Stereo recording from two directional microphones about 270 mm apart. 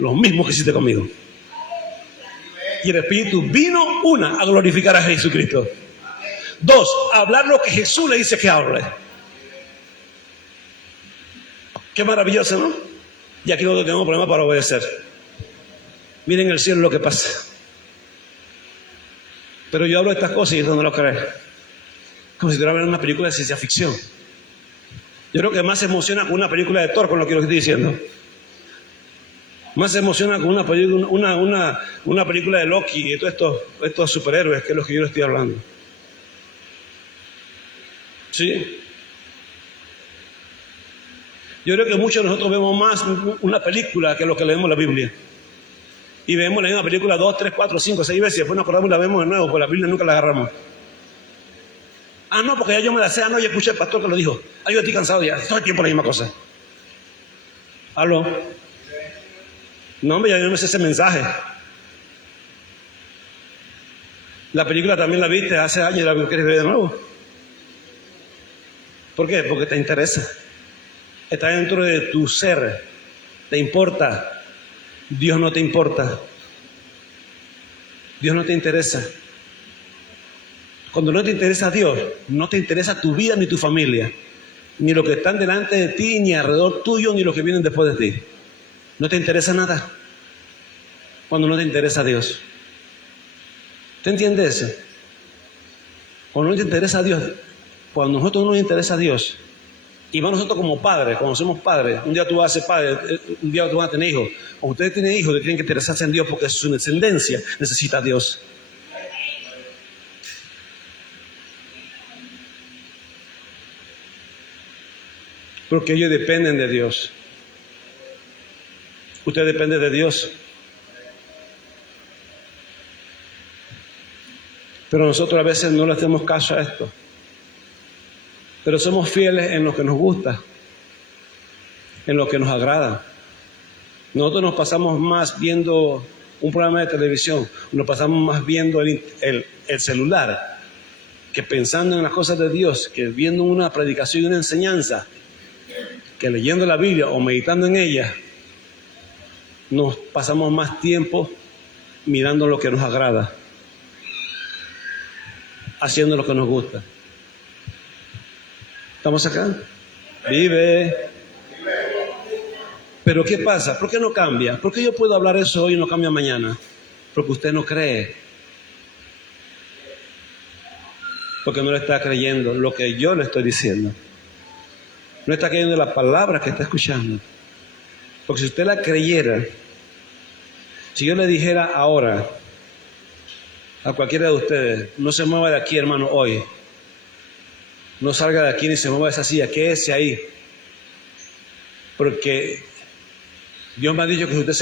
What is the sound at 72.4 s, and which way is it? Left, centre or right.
A man's voice, left.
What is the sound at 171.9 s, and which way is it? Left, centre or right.
A man's voice, left.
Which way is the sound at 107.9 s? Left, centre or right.
Left.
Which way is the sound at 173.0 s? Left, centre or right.
Left.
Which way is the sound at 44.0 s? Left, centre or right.
Left.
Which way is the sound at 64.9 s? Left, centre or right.
Left.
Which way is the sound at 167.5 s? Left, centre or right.
Left.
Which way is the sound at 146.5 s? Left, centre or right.
Left.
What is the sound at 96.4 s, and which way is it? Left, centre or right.
Speech, left.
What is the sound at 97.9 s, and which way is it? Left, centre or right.
A man's voice, left.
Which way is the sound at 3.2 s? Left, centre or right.
Left.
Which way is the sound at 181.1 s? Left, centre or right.
Left.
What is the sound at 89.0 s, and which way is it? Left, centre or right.
A man's voice, left.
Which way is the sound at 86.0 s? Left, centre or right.
Left.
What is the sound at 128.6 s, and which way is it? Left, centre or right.
A man's voice, left.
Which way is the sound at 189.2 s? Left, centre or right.
Left.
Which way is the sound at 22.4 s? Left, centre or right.
Left.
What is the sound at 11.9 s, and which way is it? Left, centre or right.
A man's voice, left.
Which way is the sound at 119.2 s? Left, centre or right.
Left.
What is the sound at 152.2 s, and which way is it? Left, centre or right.
A man's voice, left.